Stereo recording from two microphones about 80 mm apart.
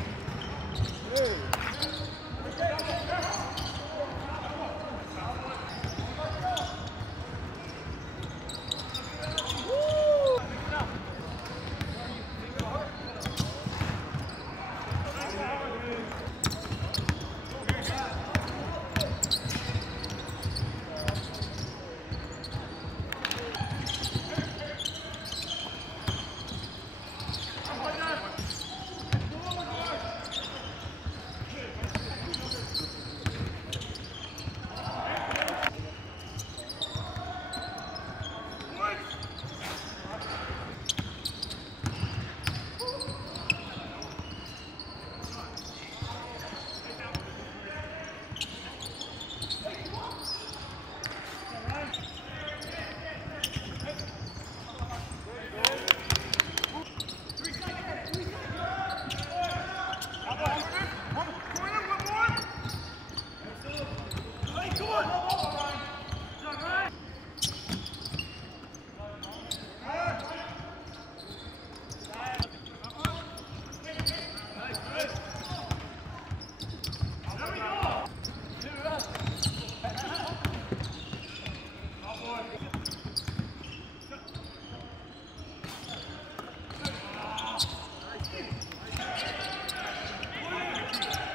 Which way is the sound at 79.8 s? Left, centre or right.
Centre.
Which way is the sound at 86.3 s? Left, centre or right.
Centre.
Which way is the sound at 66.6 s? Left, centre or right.
Centre.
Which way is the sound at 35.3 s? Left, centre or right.
Right.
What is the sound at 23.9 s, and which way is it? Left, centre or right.
Basketball bounce, centre.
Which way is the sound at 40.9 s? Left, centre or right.
Centre.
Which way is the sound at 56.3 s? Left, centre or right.
Right.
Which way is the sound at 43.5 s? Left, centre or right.
Centre.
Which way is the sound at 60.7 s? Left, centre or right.
Right.